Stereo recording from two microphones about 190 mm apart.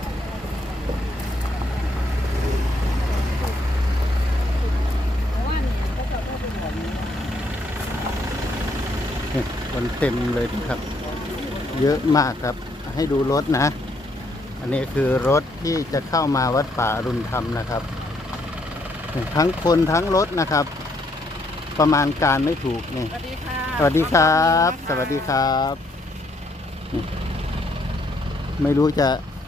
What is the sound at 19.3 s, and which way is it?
Speech, 20° left (ahead or behind).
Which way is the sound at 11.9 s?
20° left (ahead or behind).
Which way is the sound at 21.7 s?
15° left (ahead or behind).